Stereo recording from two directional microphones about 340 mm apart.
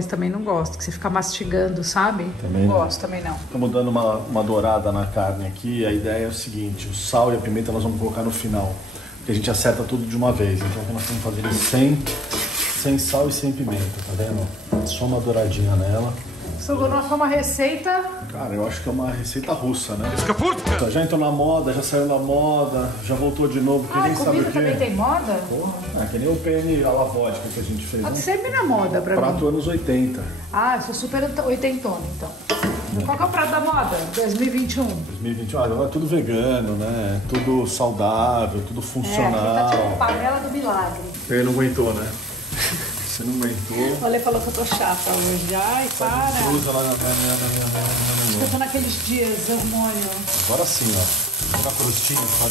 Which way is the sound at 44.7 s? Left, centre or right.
Centre.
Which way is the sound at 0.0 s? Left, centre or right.
Centre.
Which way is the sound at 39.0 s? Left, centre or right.
Centre.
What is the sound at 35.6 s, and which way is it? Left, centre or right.
Frying, centre.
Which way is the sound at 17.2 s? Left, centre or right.
Centre.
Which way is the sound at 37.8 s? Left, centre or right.
Centre.